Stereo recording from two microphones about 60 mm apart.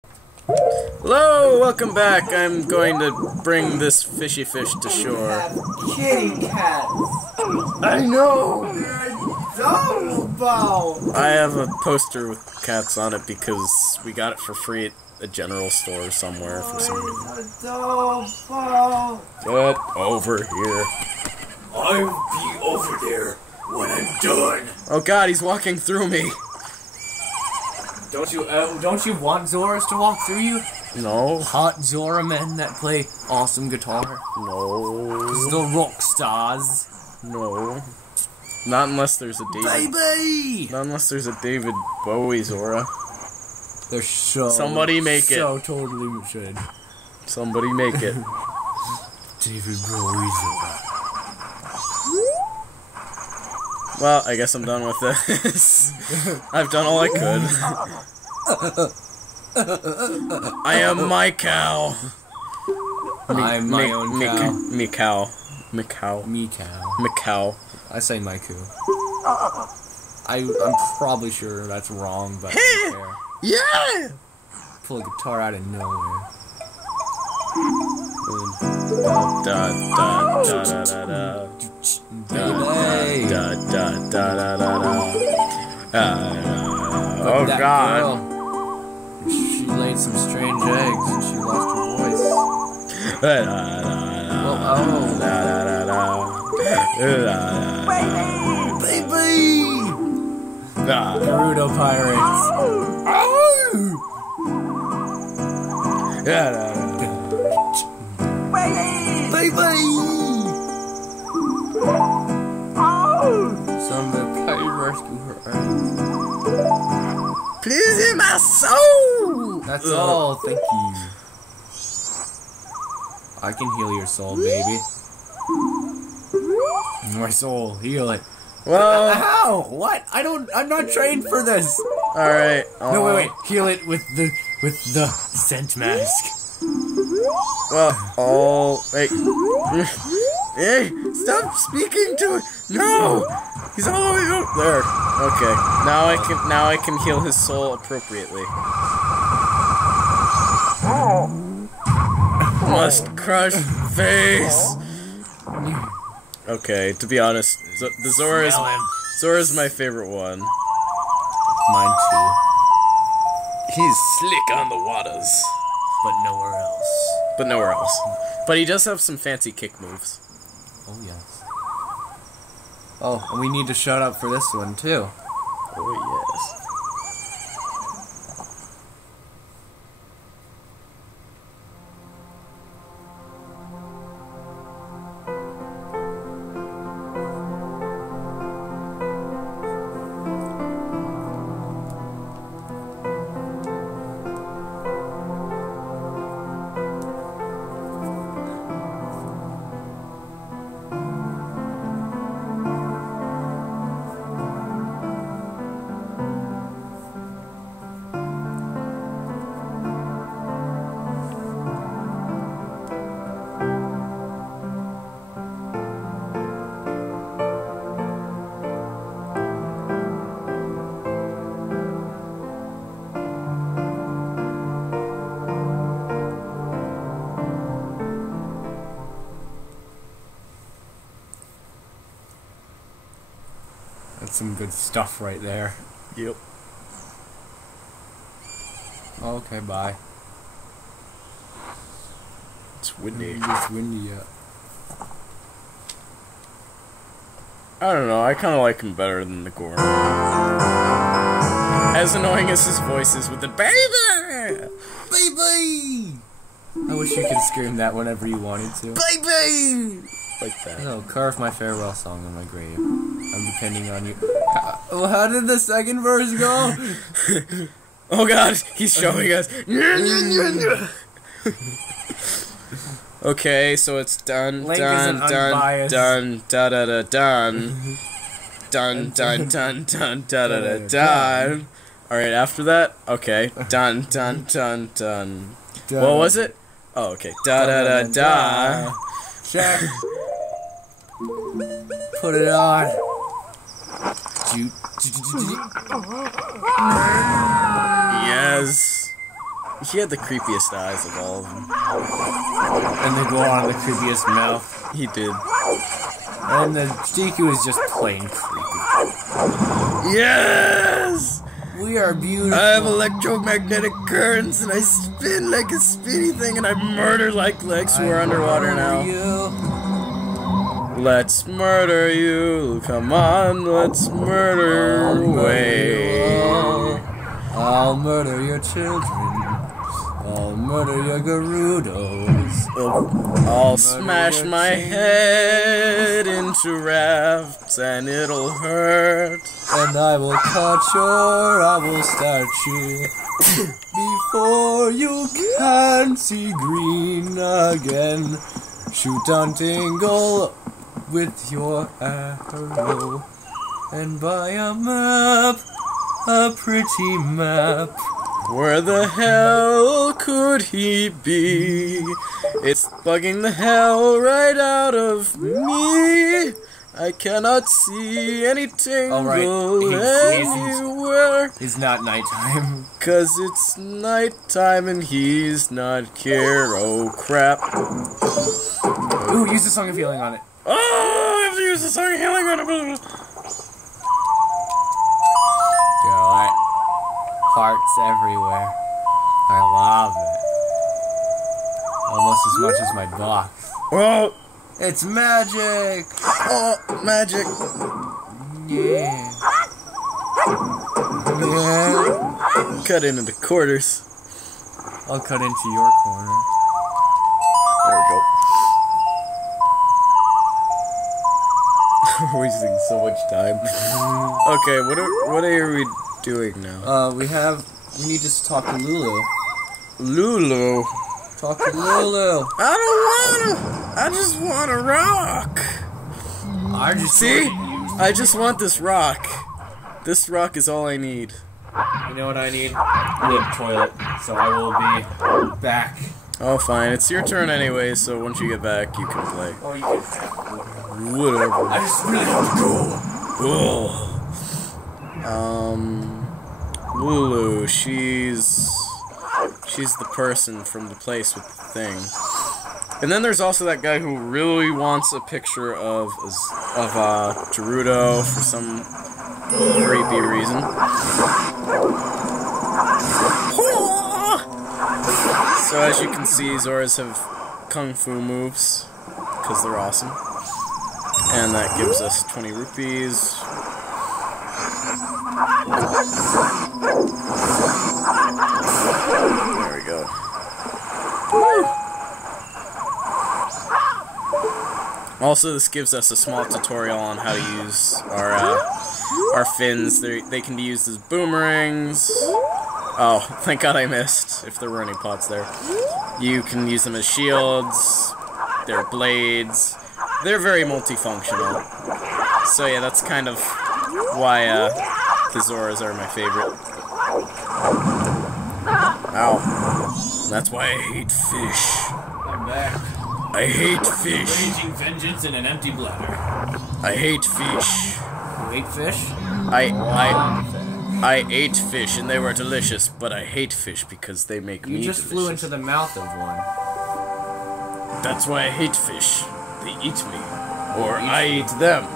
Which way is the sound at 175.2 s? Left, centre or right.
Centre.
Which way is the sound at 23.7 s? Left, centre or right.
Right.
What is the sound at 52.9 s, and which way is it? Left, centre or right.
Squeal, centre.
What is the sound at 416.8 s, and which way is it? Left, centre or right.
Speech, right.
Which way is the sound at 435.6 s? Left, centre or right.
Right.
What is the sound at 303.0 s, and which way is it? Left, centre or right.
Speech, right.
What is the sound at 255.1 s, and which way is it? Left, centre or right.
Speech, right.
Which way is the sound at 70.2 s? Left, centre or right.
Right.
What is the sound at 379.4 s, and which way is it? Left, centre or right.
Speech, right.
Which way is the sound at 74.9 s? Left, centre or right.
Right.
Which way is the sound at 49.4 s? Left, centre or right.
Right.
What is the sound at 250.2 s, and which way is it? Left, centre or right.
Speech, centre.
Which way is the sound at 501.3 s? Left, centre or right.
Centre.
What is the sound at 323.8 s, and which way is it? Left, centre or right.
Music, centre.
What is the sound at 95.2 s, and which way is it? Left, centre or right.
Music, centre.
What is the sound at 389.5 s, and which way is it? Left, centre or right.
Speech, right.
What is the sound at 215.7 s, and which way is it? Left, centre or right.
Music, centre.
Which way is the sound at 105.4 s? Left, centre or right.
Centre.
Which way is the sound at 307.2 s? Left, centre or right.
Right.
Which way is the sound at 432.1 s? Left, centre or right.
Right.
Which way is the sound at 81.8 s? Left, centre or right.
Right.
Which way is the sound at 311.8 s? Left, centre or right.
Right.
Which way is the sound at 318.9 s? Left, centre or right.
Right.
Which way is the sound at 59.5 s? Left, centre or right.
Right.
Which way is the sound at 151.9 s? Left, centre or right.
Centre.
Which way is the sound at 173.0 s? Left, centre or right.
Right.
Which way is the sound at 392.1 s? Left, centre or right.
Right.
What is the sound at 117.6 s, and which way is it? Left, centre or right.
Speech, centre.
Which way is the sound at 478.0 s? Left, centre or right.
Centre.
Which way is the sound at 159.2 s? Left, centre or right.
Centre.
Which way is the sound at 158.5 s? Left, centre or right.
Right.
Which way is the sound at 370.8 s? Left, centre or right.
Centre.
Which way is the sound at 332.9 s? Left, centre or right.
Centre.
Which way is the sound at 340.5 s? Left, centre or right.
Right.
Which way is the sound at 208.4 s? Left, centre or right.
Centre.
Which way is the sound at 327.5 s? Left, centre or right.
Right.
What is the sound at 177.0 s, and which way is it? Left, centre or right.
Owl, right.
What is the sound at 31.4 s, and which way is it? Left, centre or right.
Speech, right.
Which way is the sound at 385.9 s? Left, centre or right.
Right.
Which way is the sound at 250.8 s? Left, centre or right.
Centre.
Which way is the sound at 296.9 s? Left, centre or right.
Right.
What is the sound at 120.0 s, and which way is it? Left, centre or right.
Speech, right.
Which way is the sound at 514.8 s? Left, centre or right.
Right.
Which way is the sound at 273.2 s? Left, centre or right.
Centre.